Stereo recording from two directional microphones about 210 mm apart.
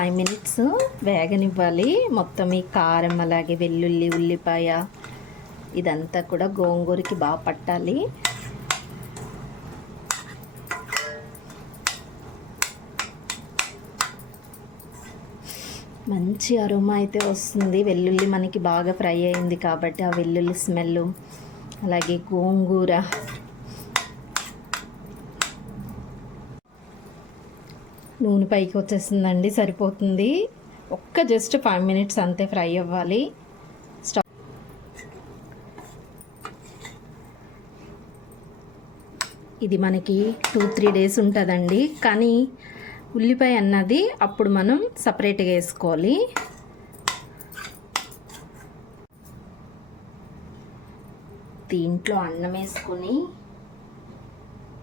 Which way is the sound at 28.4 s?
35° left (ahead or behind).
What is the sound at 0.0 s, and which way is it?
Speech, 40° left (ahead or behind).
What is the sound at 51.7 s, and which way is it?
A woman's voice, 40° left (ahead or behind).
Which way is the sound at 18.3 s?
40° left (ahead or behind).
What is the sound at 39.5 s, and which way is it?
Speech, 40° left (ahead or behind).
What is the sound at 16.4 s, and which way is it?
Speech, 40° left (ahead or behind).